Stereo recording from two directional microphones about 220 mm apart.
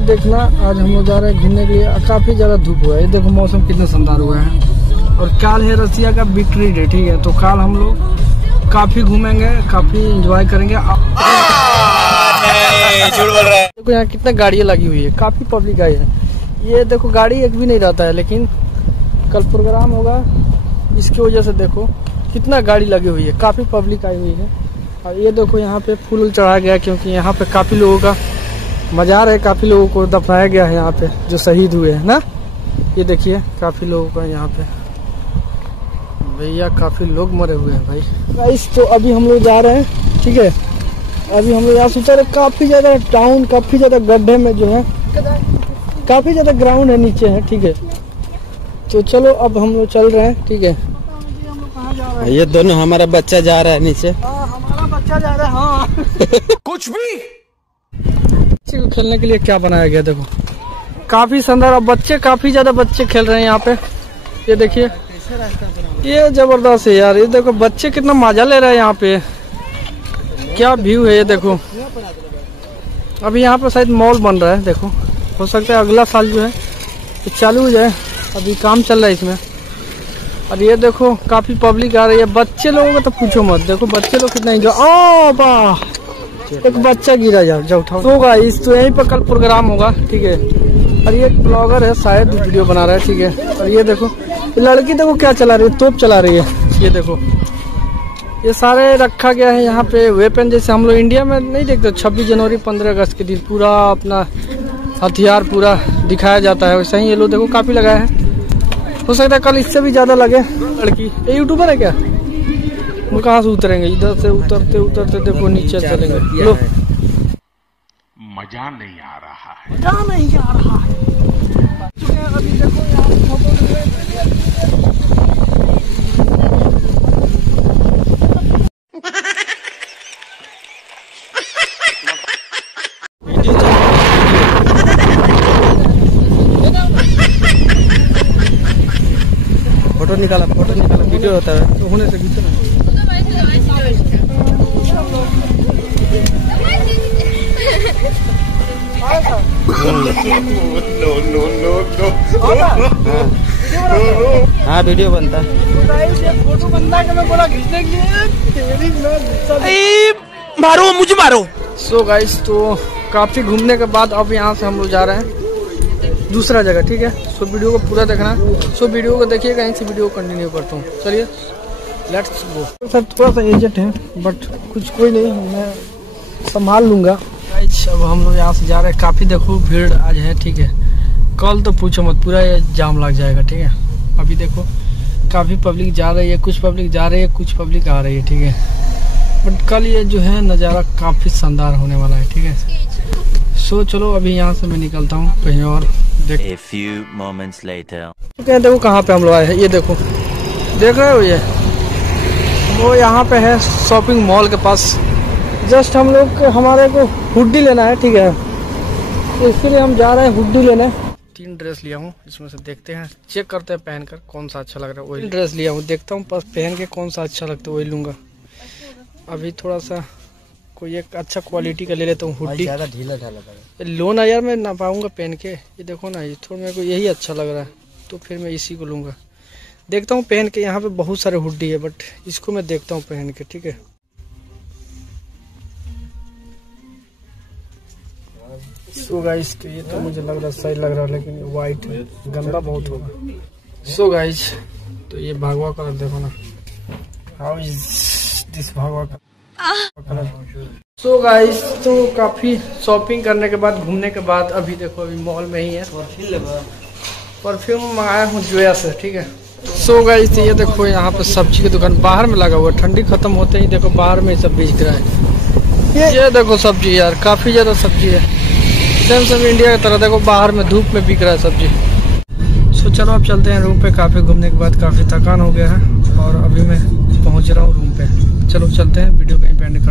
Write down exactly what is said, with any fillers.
देखना आज हम लोग जा रहे हैं घूमने के लिए। काफी ज्यादा धूप हुआ है, देखो मौसम कितना शानदार हुआ है। और काल है रसिया का विक्ट्री डे, ठीक है। तो काल हम लोग काफी घूमेंगे, काफी एंजॉय करेंगे। देखो यहाँ कितना गाड़ियाँ लगी हुई है, काफी पब्लिक आई है। ये देखो गाड़ी एक भी नहीं रहता है, लेकिन कल प्रोग्राम होगा इसकी वजह से देखो कितना गाड़ी लगी हुई है, काफी पब्लिक आई हुई है। और ये देखो यहाँ पे फूल चढ़ाया गया, क्योंकि यहाँ पे काफी लोगों का मजार है, काफी लोगों को दफनाया गया है यहाँ पे जो शहीद हुए हैं ना। ये देखिए काफी लोगों का यहाँ पे भैया काफी लोग मरे हुए हैं भाई गाइस। तो अभी हम लोग जा रहे हैं, ठीक है। अभी हम लोग यहाँ सोचा रहे काफी ज्यादा टाउन, काफी ज्यादा गड्ढे में जो है, काफी ज्यादा ग्राउंड है नीचे है, ठीक है। तो चलो अब हम लोग चल रहे हैं, ठीक है। ये दोनों हमारा बच्चा जा रहा है नीचे, हमारा बच्चा जा रहा है हाँ। कुछ भी को खेलने के लिए क्या बनाया गया देखो, काफी शानदार। अब बच्चे काफी ज्यादा बच्चे खेल रहे हैं यहाँ पे, ये देखिए ये जबरदस्त है यार। ये देखो बच्चे कितना मजा ले रहे हैं यहाँ पे, क्या व्यू है ये देखो। अभी यहाँ पे शायद मॉल बन रहा है, देखो हो सकता है अगला साल जो है तो चालू हो जाए, अभी काम चल रहा है इसमें। और ये देखो काफी पब्लिक आ रही है, बच्चे लोगों का तो पूछो मत, देखो बच्चे लोग कितना एंजॉय। ओ वाह एक बच्चा गिरा यार, जाओ उठाओ। तो गाइस तो यहीं पर कल प्रोग्राम होगा, ठीक है। और ये ब्लॉगर है शायद वीडियो बना रहा है, ठीक है। और ये देखो लड़की देखो क्या चला रही है, तोप चला रही है। ये देखो ये सारे रखा गया है यहाँ पे वेपन, जैसे हम लोग इंडिया में नहीं देखते छब्बीस जनवरी पंद्रह अगस्त के दिन पूरा अपना हथियार पूरा दिखाया जाता है, वैसे ही ये लोग देखो काफी लगाए हैं। हो सकता है कल इससे भी ज्यादा लगे। लड़की ये यूट्यूबर है क्या? वो कहाँ से उतरेंगे, इधर से उतरते उतरते देखो नीचे चलेंगे। लो मजा नहीं आ रहा है, मजा नहीं आ रहा है। अभी देखो फोटो निकाला, फोटो निकाला, वीडियो होता है तो होने से खींचना। हाँ वीडियो बनता है, फोटो बनता है। मैं बोला खींचने के लिए मारो मुझे मारो। सो गाइस तो काफी घूमने के बाद अब यहाँ से हम लोग जा रहे हैं दूसरा जगह, ठीक है। सो वीडियो को पूरा देखना, सो वीडियो को देखिएगा, यहीं से वीडियो कंटिन्यू करता हूँ। चलिए लेट्स गो। सर थोड़ा सा एजेंट है बट कुछ कोई नहीं, मैं संभाल लूँगा। अब हम लोग यहाँ से जा रहे हैं, काफ़ी देखो भीड़ आज है, ठीक है। कल तो पूछो मत, पूरा ये जाम लग जाएगा, ठीक है। अभी देखो काफ़ी पब्लिक जा रही है, कुछ पब्लिक जा रही है, कुछ पब्लिक आ रही है, ठीक है। बट कल ये जो है नज़ारा काफ़ी शानदार होने वाला है, ठीक है। सो चलो अभी यहाँ से मैं निकलता हूँ कहीं और देख। A few moments later. देखो कहाँ पे हम लोग आए हैं, ये देखो देख रहे हो, ये वो यहाँ पे है शॉपिंग मॉल के पास। जस्ट हम लोग हमारे को हुड्डी लेना है, ठीक है। तो इसके लिए हम जा रहे हैं हुड्डी लेने। तीन ड्रेस लिया हूँ, इसमें से देखते हैं, चेक करते हैं पहनकर कौन सा अच्छा लग रहा है वही ड्रेस लिया हूँ। देखता हूँ बस पहन के कौन सा अच्छा लगता है वही लूँगा। अभी थोड़ा सा कोई एक अच्छा क्वालिटी का ले लेता हूँ हुड्डी। ज़्यादा ढीला ढाला लो ना यार, मैं ना पाऊंगा पहन के। ये देखो ना, ये थोड़ा मेरे को यही अच्छा लग रहा है, तो फिर मैं इसी को लूँगा। देखता हूँ पहन के, यहाँ पे बहुत सारे हुड्डी है बट इसको मैं देखता हूँ पहन के, ठीक है। सो गाइस तो ये तो मुझे लग रहा है सही लग रहा है, लेकिन वाइट गंदा बहुत होगा। सो गाइस तो ये भगवा कलर देखो ना, हाउ इज दिस भगवा कलर। सो गाइस तो काफी शॉपिंग करने के बाद, घूमने के बाद अभी देखो अभी मॉल में ही है। परफ्यूम मंगाया हूँ जोया से, ठीक है। सो गाइस ये देखो यहाँ पे सब्जी की दुकान बाहर में लगा हुआ है, ठंडी खत्म होते ही देखो बाहर में सब बेच रहा है। ये, ये देखो सब्जी यार, काफी ज्यादा सब्जी है, सेम सेम इंडिया की तरह। देखो बाहर में धूप में बिक रहा है सब्जी। सो चलो अब चलते हैं रूम पे। काफी घूमने के बाद काफी थकान हो गया है और अभी मैं पहुंच रहा हूँ रूम पे। चलो चलते हैं, वीडियो कहीं पे एंड कर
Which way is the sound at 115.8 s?
40° right (ahead or behind).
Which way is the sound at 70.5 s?
Centre (ahead or behind).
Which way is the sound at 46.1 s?
30° left (ahead or behind).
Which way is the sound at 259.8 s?
Centre (ahead or behind).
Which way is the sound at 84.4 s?
15° left (ahead or behind).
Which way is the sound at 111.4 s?
10° right (ahead or behind).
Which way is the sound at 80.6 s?
Centre (ahead or behind).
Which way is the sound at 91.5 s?
15° left (ahead or behind).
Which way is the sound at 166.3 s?
15° left (ahead or behind).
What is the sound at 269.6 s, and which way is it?
Speech, 5° left (ahead or behind).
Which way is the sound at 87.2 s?
15° left (ahead or behind).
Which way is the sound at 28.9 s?
15° left (ahead or behind).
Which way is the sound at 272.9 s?
5° left (ahead or behind).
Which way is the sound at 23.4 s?
10° left (ahead or behind).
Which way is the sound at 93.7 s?
10° left (ahead or behind).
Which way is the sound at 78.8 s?
5° left (ahead or behind).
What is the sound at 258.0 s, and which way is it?
Speech, 5° left (ahead or behind).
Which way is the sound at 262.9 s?
25° left (ahead or behind).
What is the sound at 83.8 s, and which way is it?
Speech, 5° right (ahead or behind).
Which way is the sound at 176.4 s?
15° left (ahead or behind).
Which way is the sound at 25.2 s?
20° left (ahead or behind).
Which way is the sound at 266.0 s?
Centre (ahead or behind).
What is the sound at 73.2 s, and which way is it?
Speech, centre (ahead or behind).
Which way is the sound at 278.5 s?
5° left (ahead or behind).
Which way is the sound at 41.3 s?
35° left (ahead or behind).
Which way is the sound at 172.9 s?
5° right (ahead or behind).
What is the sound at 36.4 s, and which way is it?
Speech, 10° left (ahead or behind).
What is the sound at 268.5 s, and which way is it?
Vehicle, 50° left (ahead or behind).